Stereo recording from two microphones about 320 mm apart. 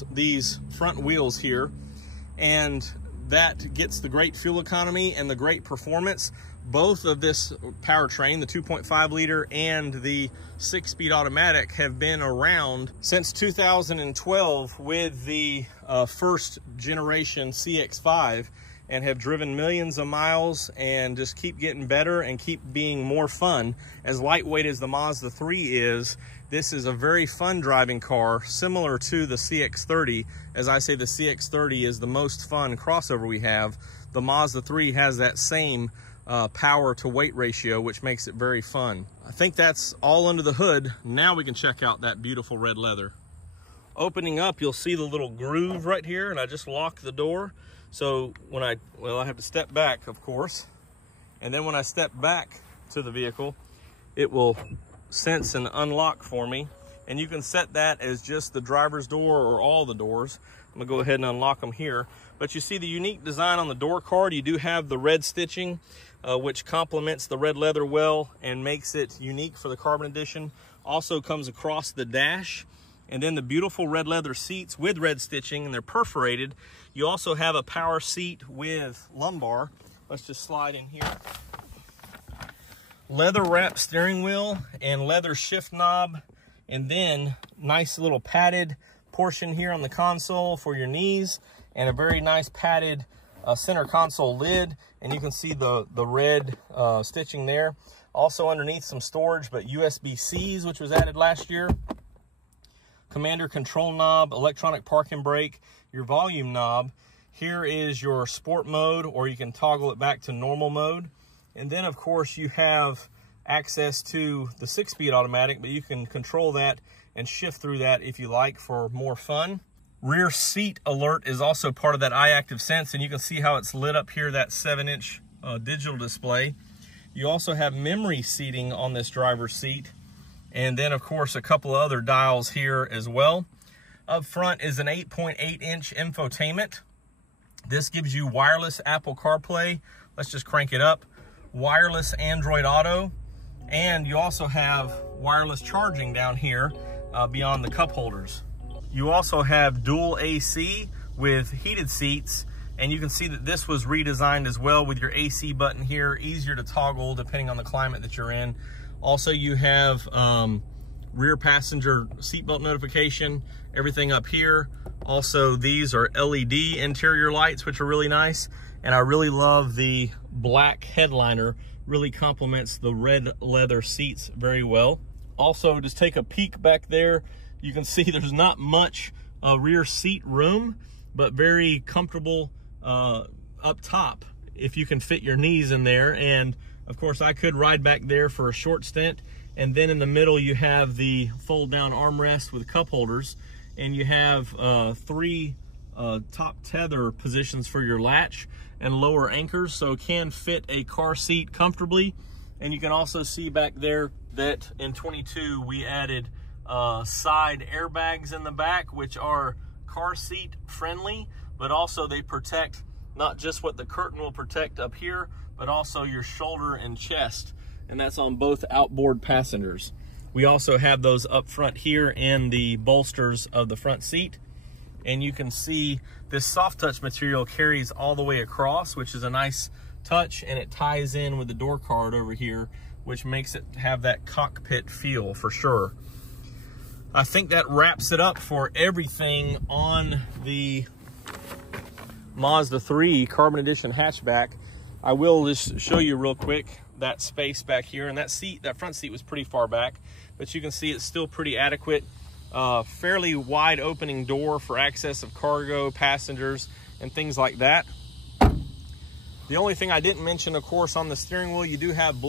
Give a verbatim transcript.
these front wheels here, and that gets the great fuel economy and the great performance. Both of this powertrain, the two point five liter and the six-speed automatic, have been around since two thousand twelve with the uh, first generation C X five, and have driven millions of miles and just keep getting better and keep being more fun. As lightweight as the Mazda three is, this is a very fun driving car, similar to the C X thirty. As I say, the C X thirty is the most fun crossover we have. The Mazda three has that same uh, power to weight ratio, which makes it very fun. I think that's all under the hood. Now we can check out that beautiful red leather. Opening up, you'll see the little groove right here, and I just locked the door. So when I, well, I have to step back, of course. And then when I step back to the vehicle, it will sense and unlock for me. And you can set that as just the driver's door or all the doors. I'm gonna go ahead and unlock them here. But you see the unique design on the door card. You do have the red stitching, uh, which complements the red leather well and makes it unique for the Carbon Edition. Also comes across the dash. And then the beautiful red leather seats with red stitching, and they're perforated. You also have a power seat with lumbar. Let's just slide in here. Leather wrap steering wheel and leather shift knob. And then nice little padded portion here on the console for your knees, and a very nice padded uh, center console lid. And you can see the, the red uh, stitching there. Also underneath some storage, but U S B Cs, which was added last year. Commander control knob, electronic parking brake, your volume knob. Here is your sport mode, or you can toggle it back to normal mode. And then of course you have access to the six-speed automatic, but you can control that and shift through that if you like for more fun. Rear seat alert is also part of that iActive Sense, and you can see how it's lit up here, that seven inch uh, digital display. You also have memory seating on this driver's seat. And then, of course, a couple of other dials here as well. Up front is an eight point eight inch infotainment. This gives you wireless Apple CarPlay. Let's just crank it up. Wireless Android Auto. And you also have wireless charging down here uh, beyond the cup holders. You also have dual A C with heated seats. And you can see that this was redesigned as well with your A C button here. Easier to toggle depending on the climate that you're in. Also, you have um, rear passenger seatbelt notification, everything up here. Also, these are L E D interior lights, which are really nice. And I really love the black headliner, really complements the red leather seats very well. Also, just take a peek back there. You can see there's not much uh, rear seat room, but very comfortable uh, up top if you can fit your knees in there. And of course, I could ride back there for a short stint. And then in the middle, you have the fold-down armrest with cup holders. And you have uh, three uh, top tether positions for your latch and lower anchors. So it can fit a car seat comfortably. And you can also see back there that in twenty-two, we added uh, side airbags in the back, which are car seat friendly, but also they protect not just what the curtain will protect up here, but also your shoulder and chest, and that's on both outboard passengers. We also have those up front here in the bolsters of the front seat, and you can see this soft touch material carries all the way across, which is a nice touch, and it ties in with the door card over here, which makes it have that cockpit feel for sure. I think that wraps it up for everything on the Mazda three Carbon Edition hatchback. I will just show you real quick that space back here, and that seat, that front seat was pretty far back, but you can see it's still pretty adequate. Uh, fairly wide opening door for access of cargo, passengers, and things like that. The only thing I didn't mention, of course, on the steering wheel, you do have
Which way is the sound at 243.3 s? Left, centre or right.
Centre.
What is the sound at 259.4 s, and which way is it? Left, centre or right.
Speech, centre.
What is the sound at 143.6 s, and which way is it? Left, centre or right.
Speech, centre.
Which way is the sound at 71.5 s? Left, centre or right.
Centre.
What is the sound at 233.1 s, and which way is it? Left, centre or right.
Speech, centre.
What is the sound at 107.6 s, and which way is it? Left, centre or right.
Speech, centre.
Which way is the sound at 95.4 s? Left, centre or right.
Centre.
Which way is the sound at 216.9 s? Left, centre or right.
Right.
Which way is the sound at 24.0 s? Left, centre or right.
Centre.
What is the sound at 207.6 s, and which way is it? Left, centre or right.
Speech, centre.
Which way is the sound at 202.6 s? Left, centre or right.
Centre.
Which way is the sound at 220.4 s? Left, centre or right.
Right.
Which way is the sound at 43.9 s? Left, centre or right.
Centre.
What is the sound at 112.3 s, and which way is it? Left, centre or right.
Speech, centre.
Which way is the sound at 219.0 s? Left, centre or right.
Right.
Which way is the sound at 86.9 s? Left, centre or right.
Centre.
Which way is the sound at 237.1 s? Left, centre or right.
Centre.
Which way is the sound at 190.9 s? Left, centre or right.
Right.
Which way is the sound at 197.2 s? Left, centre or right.
Right.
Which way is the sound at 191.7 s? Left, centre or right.
Right.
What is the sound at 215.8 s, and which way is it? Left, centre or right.
Speech, centre.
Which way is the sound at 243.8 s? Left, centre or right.
Centre.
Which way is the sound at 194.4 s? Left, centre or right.
Right.